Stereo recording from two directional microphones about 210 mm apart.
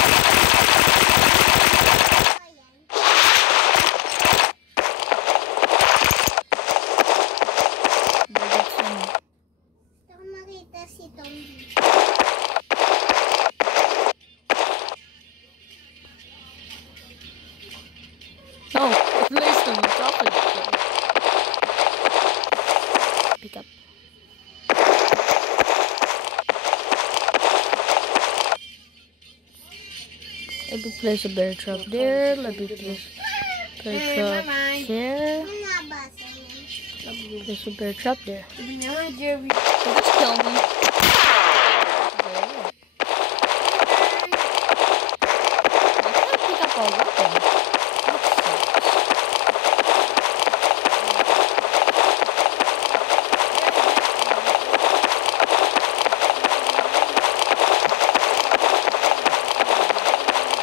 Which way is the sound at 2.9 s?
50° left (ahead or behind).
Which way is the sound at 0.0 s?
50° left (ahead or behind).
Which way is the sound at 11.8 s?
50° left (ahead or behind).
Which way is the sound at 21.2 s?
90° left.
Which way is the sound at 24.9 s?
50° left (ahead or behind).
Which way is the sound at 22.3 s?
50° left (ahead or behind).